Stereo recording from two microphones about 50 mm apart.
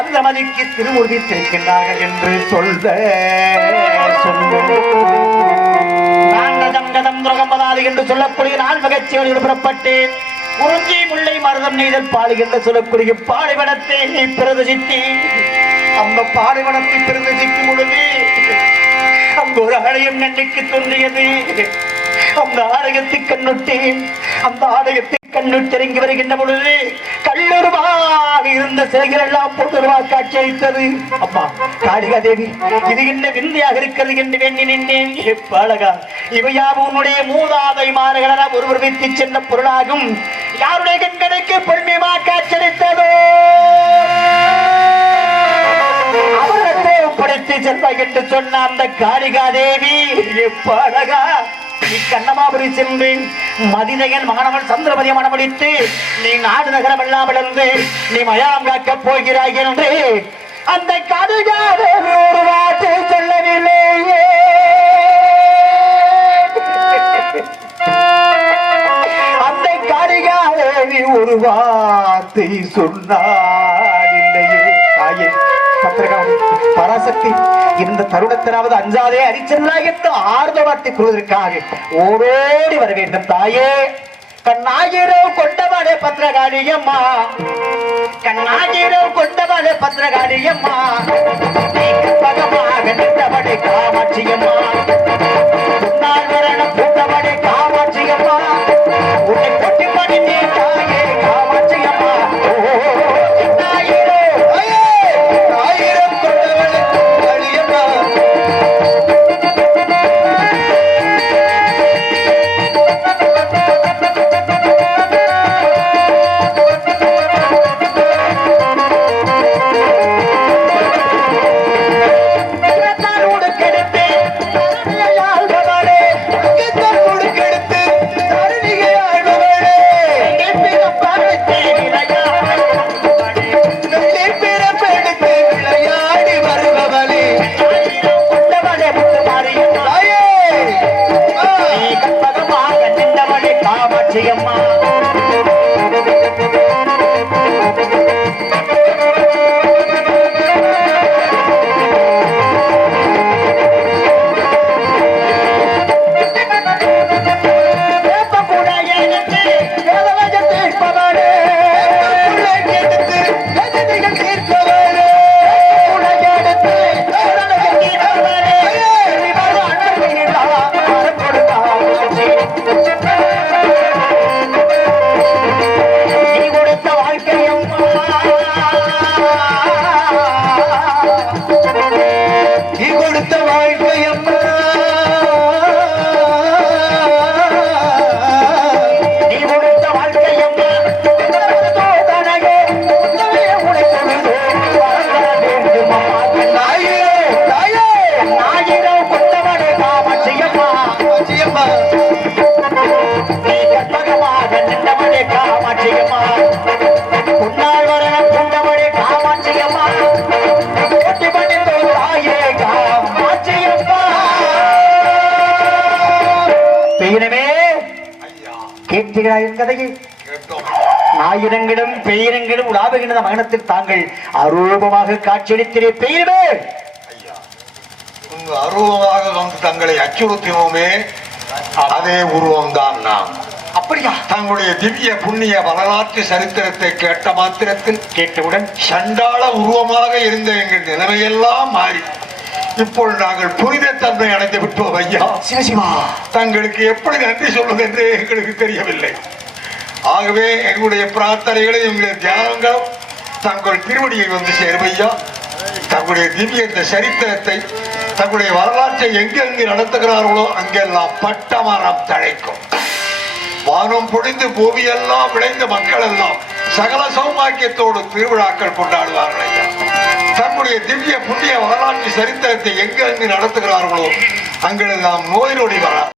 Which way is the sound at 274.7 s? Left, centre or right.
Centre.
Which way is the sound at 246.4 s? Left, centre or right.
Centre.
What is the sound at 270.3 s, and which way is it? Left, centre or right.
Music, centre.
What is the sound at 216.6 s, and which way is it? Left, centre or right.
Music, centre.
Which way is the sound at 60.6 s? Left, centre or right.
Centre.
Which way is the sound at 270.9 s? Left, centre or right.
Centre.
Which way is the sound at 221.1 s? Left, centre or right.
Centre.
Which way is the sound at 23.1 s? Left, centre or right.
Centre.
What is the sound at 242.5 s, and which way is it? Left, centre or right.
Sewing machine, centre.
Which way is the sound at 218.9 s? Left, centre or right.
Centre.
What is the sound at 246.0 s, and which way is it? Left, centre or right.
Speech, centre.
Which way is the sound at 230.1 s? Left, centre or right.
Centre.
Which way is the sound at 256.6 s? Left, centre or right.
Centre.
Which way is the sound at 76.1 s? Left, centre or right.
Centre.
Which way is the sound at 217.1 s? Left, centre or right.
Centre.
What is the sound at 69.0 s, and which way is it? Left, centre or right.
Music, centre.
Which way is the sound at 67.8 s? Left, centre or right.
Centre.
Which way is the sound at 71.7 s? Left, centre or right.
Centre.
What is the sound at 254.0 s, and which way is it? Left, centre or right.
A man's voice, centre.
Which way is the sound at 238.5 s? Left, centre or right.
Centre.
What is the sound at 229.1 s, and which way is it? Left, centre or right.
A man's voice, centre.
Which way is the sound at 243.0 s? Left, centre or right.
Centre.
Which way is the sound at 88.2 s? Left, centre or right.
Centre.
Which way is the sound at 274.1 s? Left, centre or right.
Centre.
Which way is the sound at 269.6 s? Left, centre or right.
Centre.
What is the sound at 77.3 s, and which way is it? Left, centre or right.
Speech, centre.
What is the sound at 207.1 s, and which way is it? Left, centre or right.
Music, centre.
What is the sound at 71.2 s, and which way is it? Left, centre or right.
A man's voice, centre.